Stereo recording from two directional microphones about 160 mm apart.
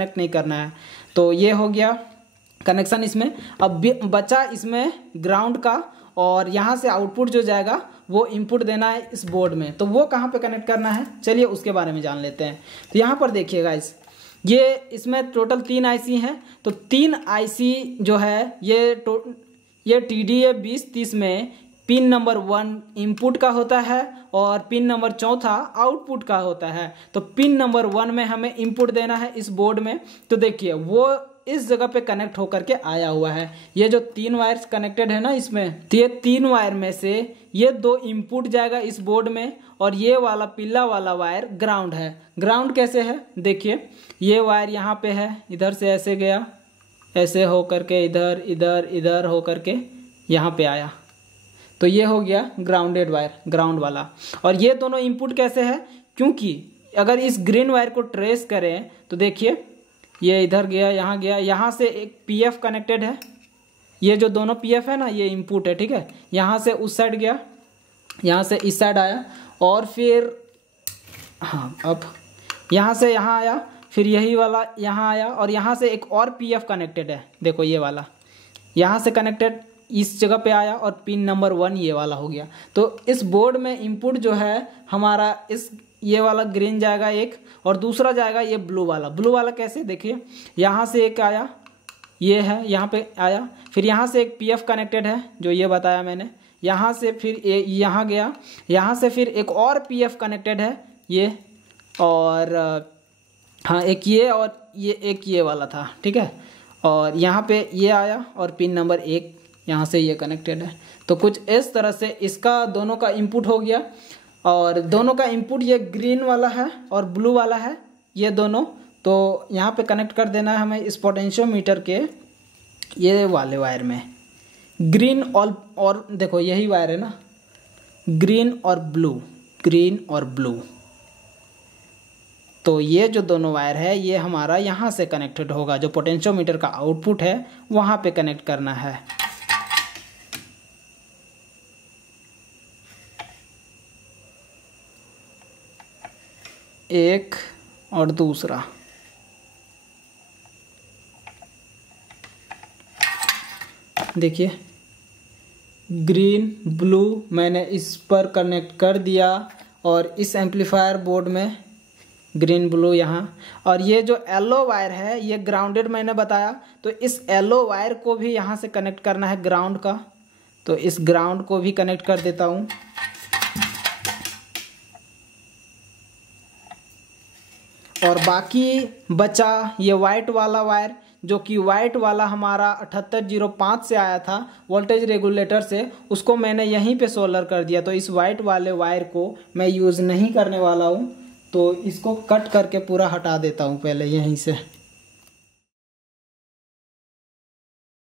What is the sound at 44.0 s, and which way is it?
Speech, 35° right (ahead or behind).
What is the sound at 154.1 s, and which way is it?
Speech, 30° right (ahead or behind).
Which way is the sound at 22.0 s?
30° right (ahead or behind).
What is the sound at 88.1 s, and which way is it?
Speech, 30° right (ahead or behind).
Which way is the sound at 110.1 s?
30° right (ahead or behind).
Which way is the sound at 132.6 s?
30° right (ahead or behind).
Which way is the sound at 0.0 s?
30° right (ahead or behind).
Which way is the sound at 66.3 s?
35° right (ahead or behind).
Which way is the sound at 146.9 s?
30° right (ahead or behind).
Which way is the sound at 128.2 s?
30° right (ahead or behind).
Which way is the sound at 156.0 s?
25° right (ahead or behind).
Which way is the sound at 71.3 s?
30° right (ahead or behind).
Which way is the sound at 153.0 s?
25° right (ahead or behind).